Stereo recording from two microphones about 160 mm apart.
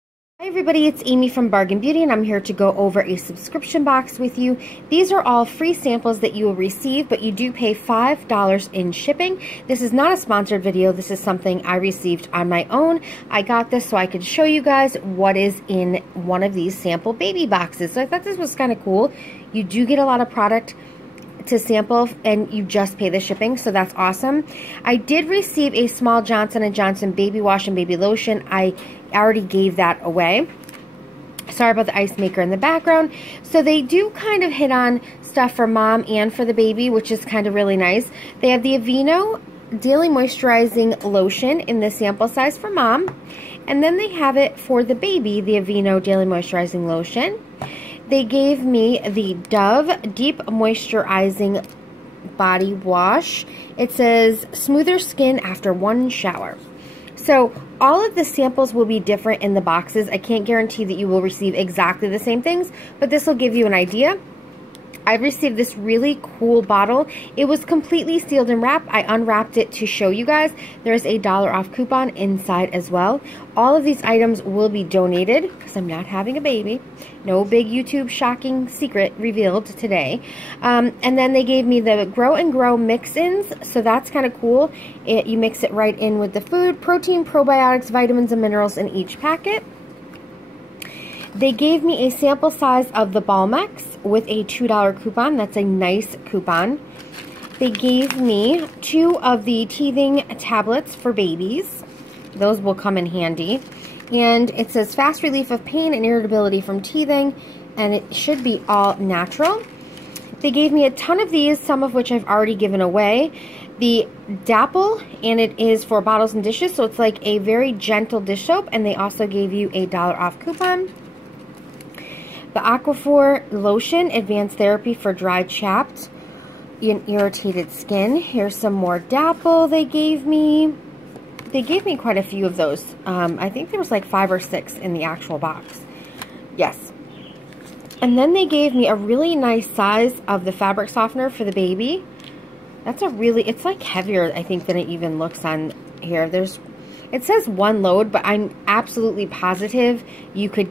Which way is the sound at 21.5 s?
10° left (ahead or behind).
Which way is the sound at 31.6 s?
10° left (ahead or behind).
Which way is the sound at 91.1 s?
10° left (ahead or behind).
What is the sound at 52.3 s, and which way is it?
A woman's voice, 25° left (ahead or behind).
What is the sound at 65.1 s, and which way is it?
A woman's voice, 10° left (ahead or behind).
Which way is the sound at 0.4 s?
5° left (ahead or behind).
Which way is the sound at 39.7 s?
20° left (ahead or behind).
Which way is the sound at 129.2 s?
10° left (ahead or behind).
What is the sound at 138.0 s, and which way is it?
A woman's voice, 10° left (ahead or behind).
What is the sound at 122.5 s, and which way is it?
A woman's voice, 10° left (ahead or behind).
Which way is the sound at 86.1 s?
20° left (ahead or behind).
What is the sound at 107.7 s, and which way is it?
A woman's voice, 25° left (ahead or behind).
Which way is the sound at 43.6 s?
10° left (ahead or behind).